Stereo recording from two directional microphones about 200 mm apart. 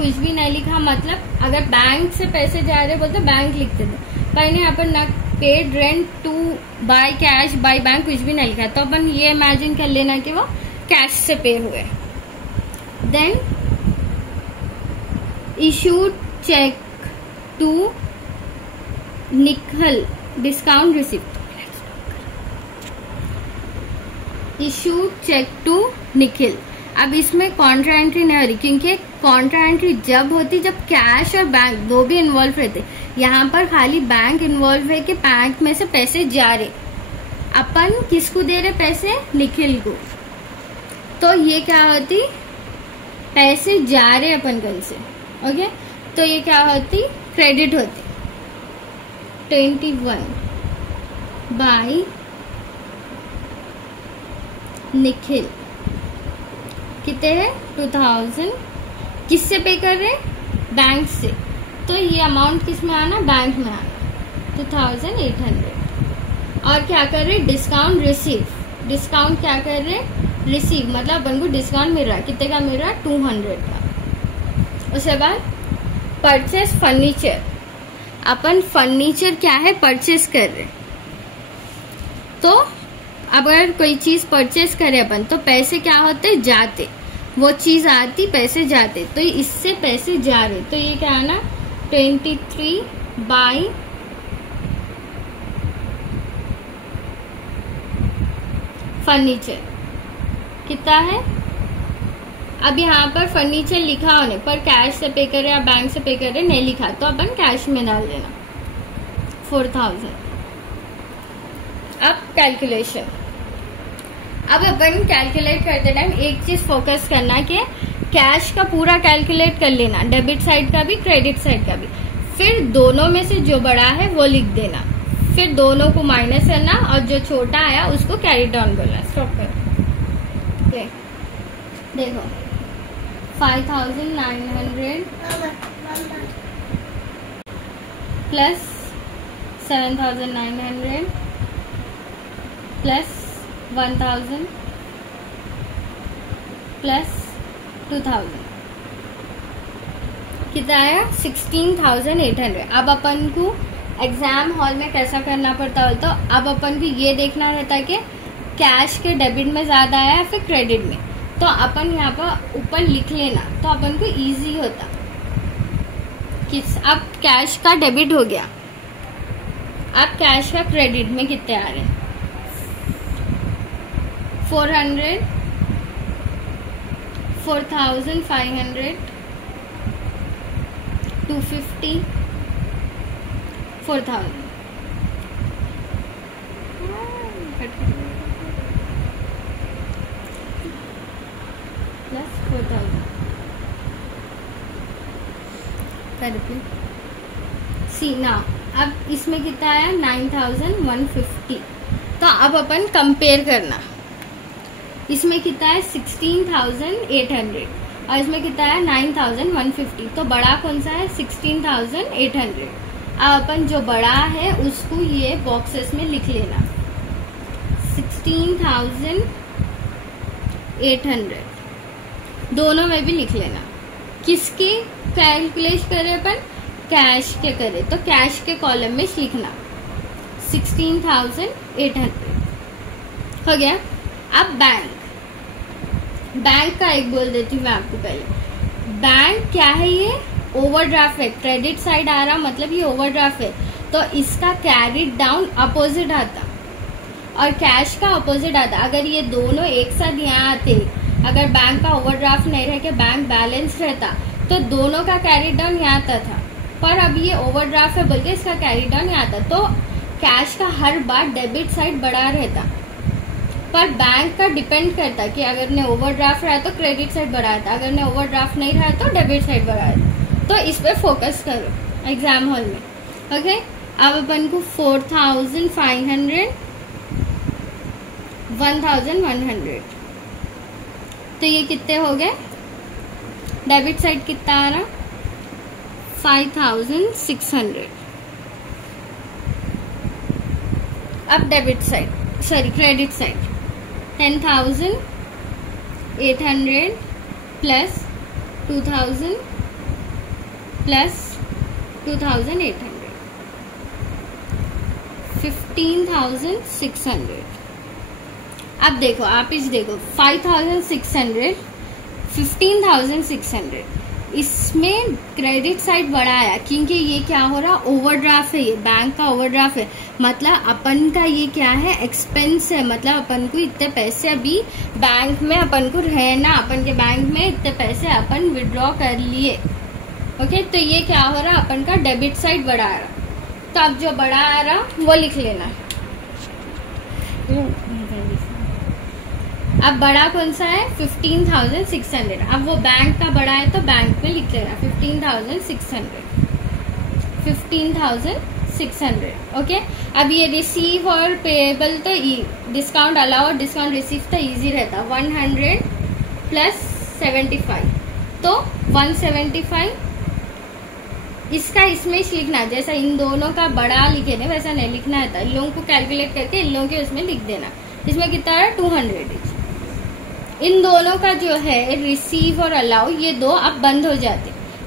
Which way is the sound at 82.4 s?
50° left (ahead or behind).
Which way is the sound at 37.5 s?
50° left (ahead or behind).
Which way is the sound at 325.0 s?
30° left (ahead or behind).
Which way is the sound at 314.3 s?
35° left (ahead or behind).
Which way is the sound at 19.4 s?
45° left (ahead or behind).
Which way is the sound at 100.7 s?
35° left (ahead or behind).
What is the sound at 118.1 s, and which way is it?
A woman's voice, 30° left (ahead or behind).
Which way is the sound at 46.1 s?
40° left (ahead or behind).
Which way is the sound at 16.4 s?
45° left (ahead or behind).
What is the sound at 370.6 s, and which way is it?
A woman's voice, 25° left (ahead or behind).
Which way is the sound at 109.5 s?
30° left (ahead or behind).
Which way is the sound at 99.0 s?
35° left (ahead or behind).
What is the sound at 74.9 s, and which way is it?
A woman's voice, 45° left (ahead or behind).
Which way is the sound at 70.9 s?
30° left (ahead or behind).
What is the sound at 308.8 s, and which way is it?
A woman's voice, 30° left (ahead or behind).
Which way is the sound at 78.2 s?
25° left (ahead or behind).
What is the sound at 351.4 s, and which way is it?
A woman's voice, 25° left (ahead or behind).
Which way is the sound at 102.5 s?
35° left (ahead or behind).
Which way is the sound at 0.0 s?
45° left (ahead or behind).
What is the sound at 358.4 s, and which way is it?
A woman's voice, 20° left (ahead or behind).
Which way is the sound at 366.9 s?
25° left (ahead or behind).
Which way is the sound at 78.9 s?
40° left (ahead or behind).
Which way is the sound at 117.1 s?
35° left (ahead or behind).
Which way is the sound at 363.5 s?
20° left (ahead or behind).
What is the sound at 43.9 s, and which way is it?
A woman's voice, 50° left (ahead or behind).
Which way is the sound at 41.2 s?
65° left (ahead or behind).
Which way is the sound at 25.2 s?
45° left (ahead or behind).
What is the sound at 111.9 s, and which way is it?
A woman's voice, 40° left (ahead or behind).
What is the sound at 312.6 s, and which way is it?
A woman's voice, 30° left (ahead or behind).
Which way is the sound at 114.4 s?
45° left (ahead or behind).